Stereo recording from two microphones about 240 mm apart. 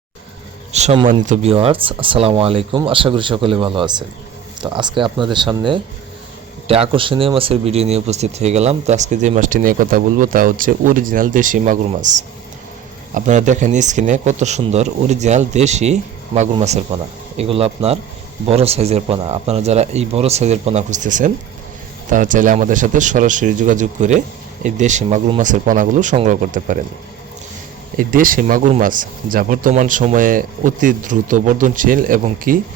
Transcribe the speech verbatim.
সম্মানিত ভিউয়ার্স, আসসালামু আলাইকুম। আশা করি সকলে ভালো আছেন। তো আজকে আপনাদের সামনে একটা আকর্ষণীয় মাছের ভিডিও নিয়ে উপস্থিত হয়ে গেলাম। তো আজকে যে মাছটি নিয়ে কথা বলবো তা হচ্ছে অরিজিনাল দেশি মাগুর মাছ। আপনারা দেখেন স্ক্রিনে কত সুন্দর অরিজিনাল দেশি মাগুর মাছের পোনা। এগুলো আপনার বড় সাইজের পোনা। আপনারা যারা এই বড় সাইজের পোনা খুঁজতেছেন তারা চাইলে আমাদের সাথে সরাসরি যোগাযোগ করে এই দেশি মাগুর মাছের পোনাগুলো সংগ্রহ করতে পারেন। এই দেশি মাগুর মাছ যা বর্তমান সময়ে অতি দ্রুত বর্ধনশীল এবং কি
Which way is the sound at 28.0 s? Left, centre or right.
Right.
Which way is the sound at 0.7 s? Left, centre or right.
Right.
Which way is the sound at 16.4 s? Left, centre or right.
Right.